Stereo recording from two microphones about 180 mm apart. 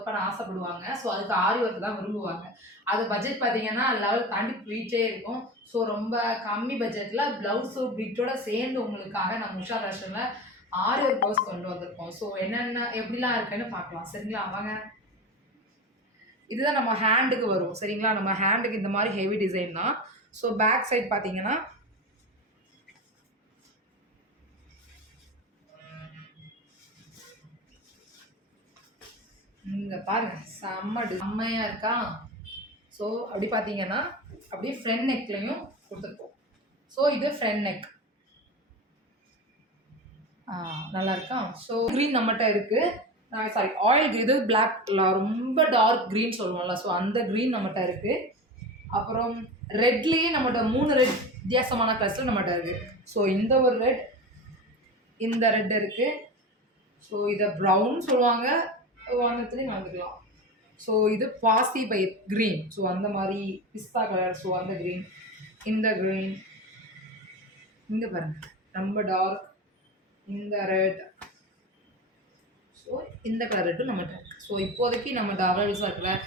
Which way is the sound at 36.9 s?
25° right (ahead or behind).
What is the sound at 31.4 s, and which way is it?
A woman's voice, 25° right (ahead or behind).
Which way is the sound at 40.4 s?
25° right (ahead or behind).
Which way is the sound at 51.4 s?
25° right (ahead or behind).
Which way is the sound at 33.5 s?
25° right (ahead or behind).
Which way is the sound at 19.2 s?
40° right (ahead or behind).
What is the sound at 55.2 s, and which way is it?
Speech, 40° right (ahead or behind).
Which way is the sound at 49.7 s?
25° right (ahead or behind).